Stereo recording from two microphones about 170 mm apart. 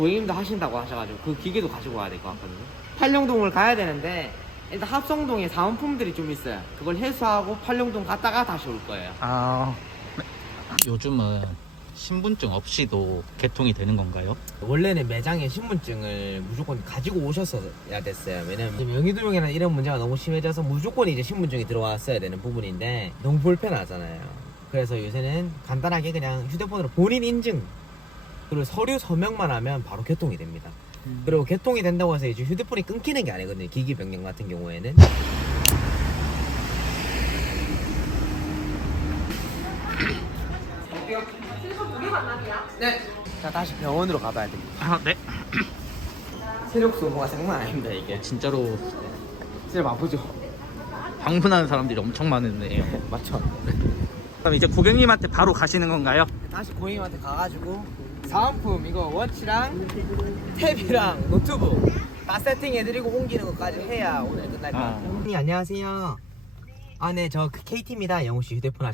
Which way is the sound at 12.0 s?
30° right (ahead or behind).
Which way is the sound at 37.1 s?
60° right (ahead or behind).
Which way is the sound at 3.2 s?
15° right (ahead or behind).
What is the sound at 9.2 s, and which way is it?
Speech, 15° right (ahead or behind).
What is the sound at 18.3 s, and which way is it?
Speech, centre (ahead or behind).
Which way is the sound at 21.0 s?
10° right (ahead or behind).